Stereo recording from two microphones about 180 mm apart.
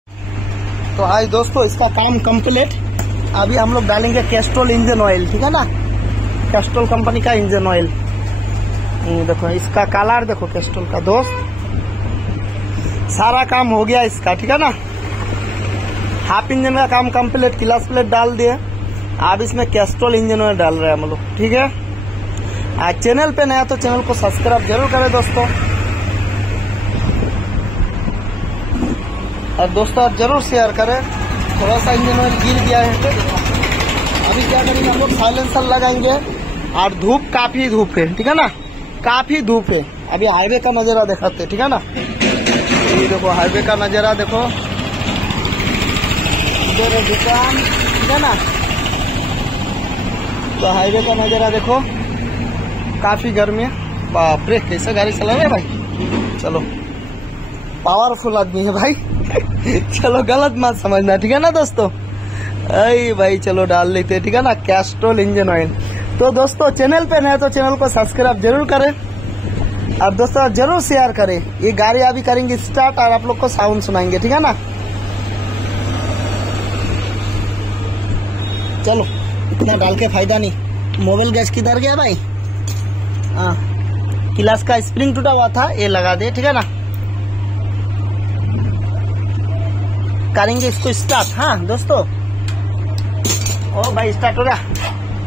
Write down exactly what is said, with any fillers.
तो आज दोस्तों इसका काम कंप्लीट। अभी हम लोग डालेंगे कैस्ट्रोल इंजन ऑयल, ठीक है ना, कैस्ट्रोल कंपनी का इंजन ऑयल। देखो इसका कलर देखो कैस्ट्रोल का दोस्त। सारा काम हो गया इसका, ठीक है ना। हाफ इंजन का काम कंप्लीट, क्लच प्लेट डाल दिए। अब इसमें कैस्ट्रोल इंजन ऑयल डाल रहे हैं हम लोग, ठीक है। आज चैनल पे नया तो चैनल को सब्सक्राइब जरूर करें दोस्तों। और दोस्तों आप जरूर शेयर करें। थोड़ा सा इंजन ऑयल गिर गया है। अभी क्या करेंगे हम लोग साइलेंसर लगाएंगे। और धूप काफी धूप है, ठीक है ना, काफी धूप है। अभी हाईवे का नजारा दिखाते, ठीक है ना। ये देखो हाईवे का नजारा देखो, इधर है दुकान, ठीक है ना। तो हाईवे का नजारा देखो, काफी गर्मी है। बाप रे कैसे गाड़ी चला रहे भाई। चलो पावरफुल आदमी है भाई। चलो गलत मत समझना, ठीक है ना दोस्तों। अरे भाई चलो डाल लेते, ठीक है ना, कैस्ट्रोल इंजन ऑयल। तो दोस्तों चैनल पे नए तो चैनल को सब्सक्राइब जरूर करें और दोस्तों जरूर शेयर करें। ये गाड़ी अभी करेंगे स्टार्ट और आप लोग को साउंड सुनाएंगे, ठीक है ना। चलो इतना डाल के फायदा नहीं। मोबाइल गैस किधर गया भाई। हाँ क्लच का स्प्रिंग टूटा हुआ था, ये लगा दे, ठीक है ना। करेंगे इसको स्टार्ट। हाँ दोस्तों, ओ भाई स्टार्ट हो गया।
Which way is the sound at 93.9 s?
Centre (ahead or behind).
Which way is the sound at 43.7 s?
5° right (ahead or behind).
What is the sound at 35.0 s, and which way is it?
Speech, 35° right (ahead or behind).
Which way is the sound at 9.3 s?
10° right (ahead or behind).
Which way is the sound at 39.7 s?
30° right (ahead or behind).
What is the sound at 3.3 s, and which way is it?
A man's voice, 20° right (ahead or behind).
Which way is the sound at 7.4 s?
15° right (ahead or behind).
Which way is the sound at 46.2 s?
45° right (ahead or behind).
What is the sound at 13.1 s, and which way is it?
A man's voice, 15° right (ahead or behind).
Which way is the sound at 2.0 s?
50° right (ahead or behind).